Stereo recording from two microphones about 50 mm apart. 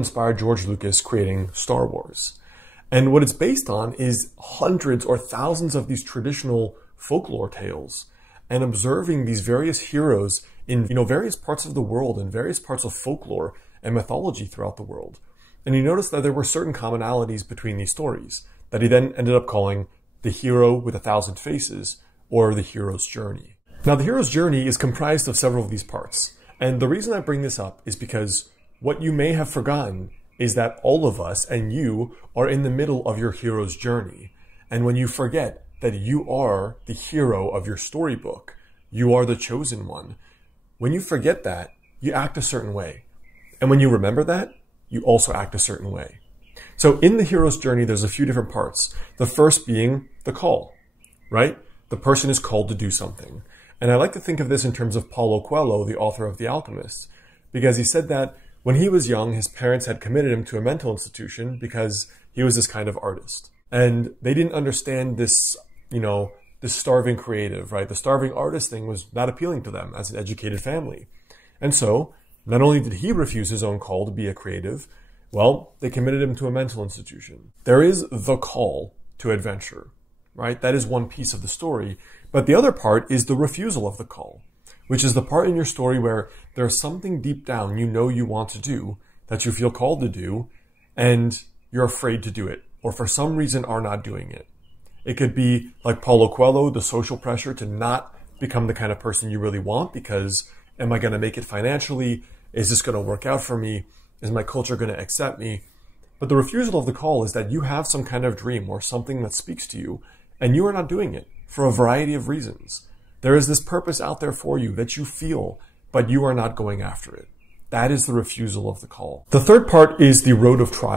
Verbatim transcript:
inspired George Lucas creating Star Wars. And what it's based on is hundreds or thousands of these traditional folklore tales, and observing these various heroes in, you know, various parts of the world and various parts of folklore and mythology throughout the world. And he noticed that there were certain commonalities between these stories that he then ended up calling The Hero with a Thousand Faces, or The Hero's Journey. Now, the hero's journey is comprised of several of these parts. And the reason I bring this up is because what you may have forgotten is that all of us and you are in the middle of your hero's journey. And when you forget that you are the hero of your storybook, you are the chosen one, when you forget that, you act a certain way. And when you remember that, you also act a certain way. So in the hero's journey, there's a few different parts. The first being the call, right? The person is called to do something. And I like to think of this in terms of Paulo Coelho, the author of The Alchemist, because he said that when he was young, his parents had committed him to a mental institution because he was this kind of artist. And they didn't understand this, you know, this starving creative, right? The starving artist thing was not appealing to them as an educated family. And so, not only did he refuse his own call to be a creative, well, they committed him to a mental institution. There is the call to adventure, right? That is one piece of the story. But the other part is the refusal of the call, which is the part in your story where there's something deep down you know you want to do, that you feel called to do, and you're afraid to do it, or for some reason are not doing it. It could be, like Paulo Coelho, the social pressure to not become the kind of person you really want because, am I going to make it financially? Is this going to work out for me? Is my culture going to accept me? But the refusal of the call is that you have some kind of dream or something that speaks to you, and you are not doing it for a variety of reasons. There is this purpose out there for you that you feel, but you are not going after it. That is the refusal of the call. The third part is the road of trial.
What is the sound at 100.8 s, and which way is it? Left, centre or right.
Speech, right.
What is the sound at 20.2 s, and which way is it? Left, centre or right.
Speech, right.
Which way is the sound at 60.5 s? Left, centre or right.
Right.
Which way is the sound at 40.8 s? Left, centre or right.
Right.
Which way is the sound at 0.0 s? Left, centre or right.
Right.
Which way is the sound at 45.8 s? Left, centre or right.
Right.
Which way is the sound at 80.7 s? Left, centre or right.
Right.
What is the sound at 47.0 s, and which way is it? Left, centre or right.
Speech, right.